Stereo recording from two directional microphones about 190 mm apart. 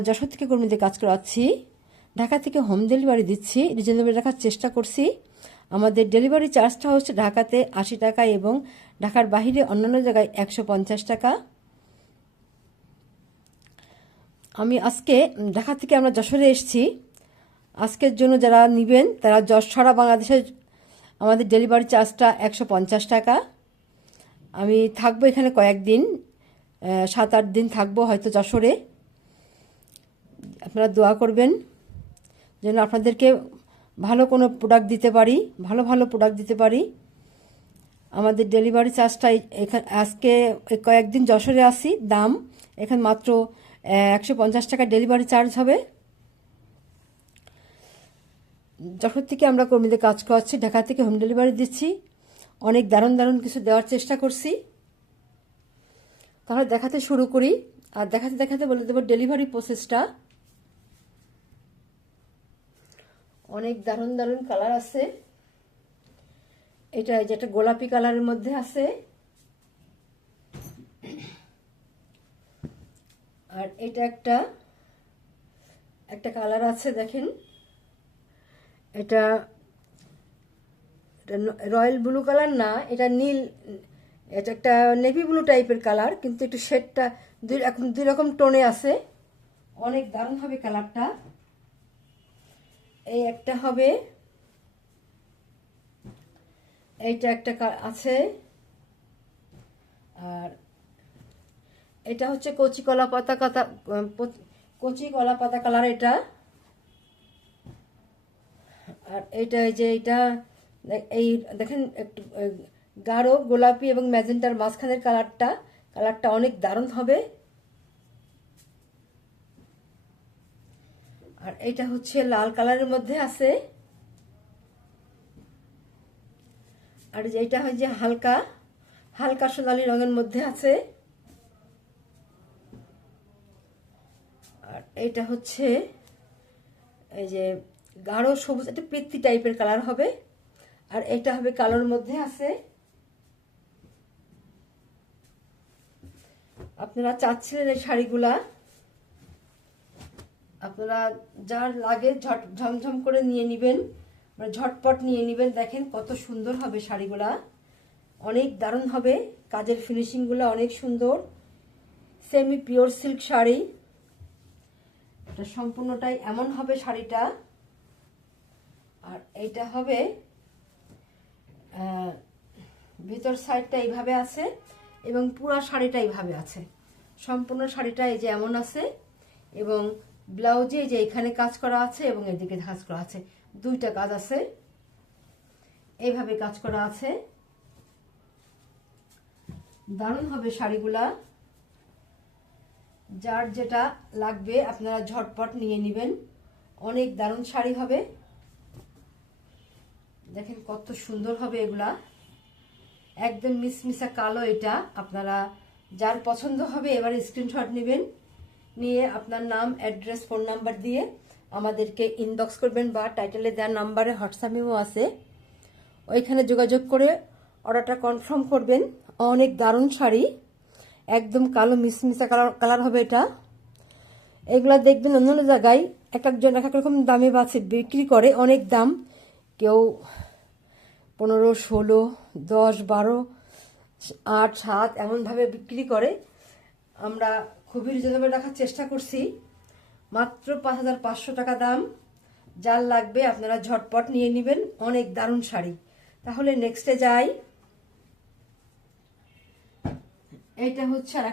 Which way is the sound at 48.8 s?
25° right (ahead or behind).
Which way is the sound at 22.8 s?
30° right (ahead or behind).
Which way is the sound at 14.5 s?
25° right (ahead or behind).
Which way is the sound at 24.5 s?
30° right (ahead or behind).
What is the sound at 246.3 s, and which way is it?
A woman's voice, 35° left (ahead or behind).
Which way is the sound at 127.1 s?
35° left (ahead or behind).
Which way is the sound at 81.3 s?
15° left (ahead or behind).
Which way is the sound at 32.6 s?
30° right (ahead or behind).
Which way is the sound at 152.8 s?
45° left (ahead or behind).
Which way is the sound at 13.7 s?
30° right (ahead or behind).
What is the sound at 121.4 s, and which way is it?
A woman's voice, 40° left (ahead or behind).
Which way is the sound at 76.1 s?
30° left (ahead or behind).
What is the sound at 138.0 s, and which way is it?
A woman's voice, 35° left (ahead or behind).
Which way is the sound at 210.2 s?
35° left (ahead or behind).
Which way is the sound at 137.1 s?
35° left (ahead or behind).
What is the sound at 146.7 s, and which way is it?
Speech, 30° left (ahead or behind).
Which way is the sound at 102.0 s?
30° left (ahead or behind).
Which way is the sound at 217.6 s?
10° right (ahead or behind).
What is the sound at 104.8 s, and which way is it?
A woman's voice, 35° left (ahead or behind).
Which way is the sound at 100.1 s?
40° left (ahead or behind).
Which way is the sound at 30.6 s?
30° right (ahead or behind).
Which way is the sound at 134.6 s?
35° left (ahead or behind).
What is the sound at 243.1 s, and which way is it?
A woman's voice, 40° left (ahead or behind).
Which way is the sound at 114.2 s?
25° left (ahead or behind).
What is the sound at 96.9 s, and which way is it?
A woman's voice, 30° left (ahead or behind).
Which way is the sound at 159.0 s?
35° left (ahead or behind).